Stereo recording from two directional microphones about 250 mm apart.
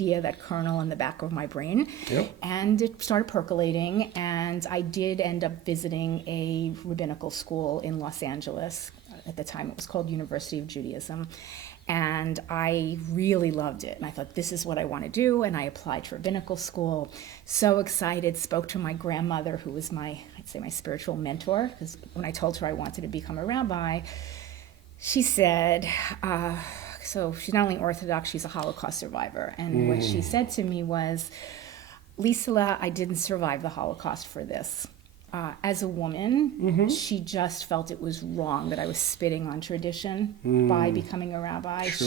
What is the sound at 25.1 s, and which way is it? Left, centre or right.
Speech, centre.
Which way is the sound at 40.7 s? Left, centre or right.
Centre.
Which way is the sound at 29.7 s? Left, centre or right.
Left.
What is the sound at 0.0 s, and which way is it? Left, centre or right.
Speech, centre.